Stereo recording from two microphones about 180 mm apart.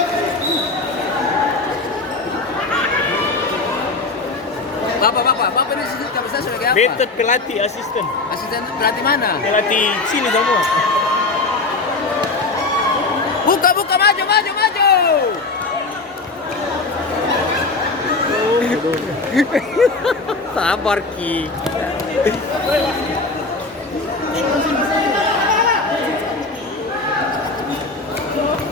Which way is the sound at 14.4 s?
60° left (ahead or behind).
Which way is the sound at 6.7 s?
40° left (ahead or behind).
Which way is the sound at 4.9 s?
55° left (ahead or behind).